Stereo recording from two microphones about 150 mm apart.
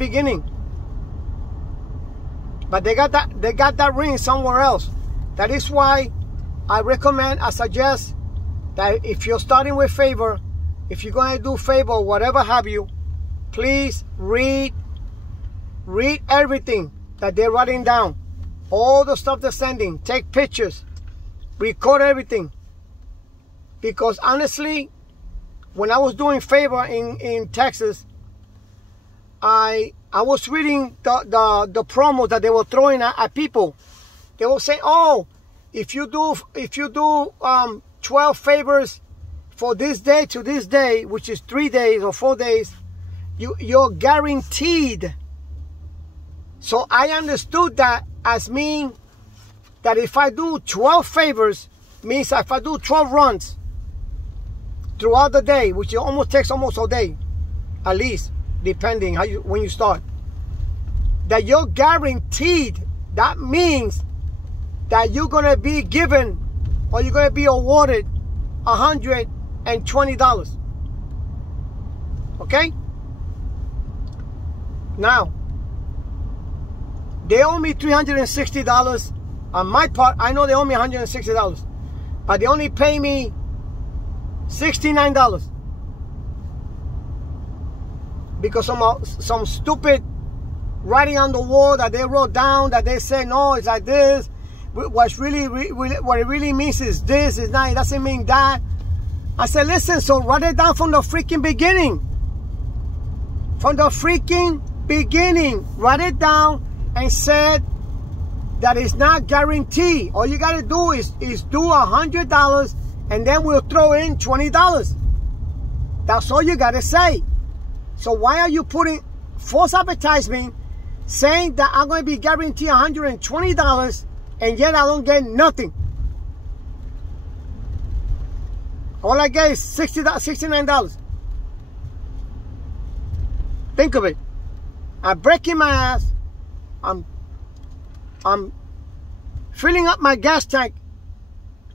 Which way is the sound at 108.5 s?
10° right (ahead or behind).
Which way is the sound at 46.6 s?
10° right (ahead or behind).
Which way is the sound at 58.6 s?
10° right (ahead or behind).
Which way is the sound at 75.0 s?
10° right (ahead or behind).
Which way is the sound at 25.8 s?
10° right (ahead or behind).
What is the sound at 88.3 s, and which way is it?
Speech, 10° right (ahead or behind).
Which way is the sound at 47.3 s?
10° right (ahead or behind).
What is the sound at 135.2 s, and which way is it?
Speech, 10° right (ahead or behind).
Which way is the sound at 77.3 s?
10° right (ahead or behind).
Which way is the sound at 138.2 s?
15° right (ahead or behind).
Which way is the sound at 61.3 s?
10° right (ahead or behind).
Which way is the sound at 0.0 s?
10° right (ahead or behind).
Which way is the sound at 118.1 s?
15° right (ahead or behind).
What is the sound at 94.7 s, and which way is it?
Speech, 15° right (ahead or behind).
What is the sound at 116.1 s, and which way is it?
Speech, 15° right (ahead or behind).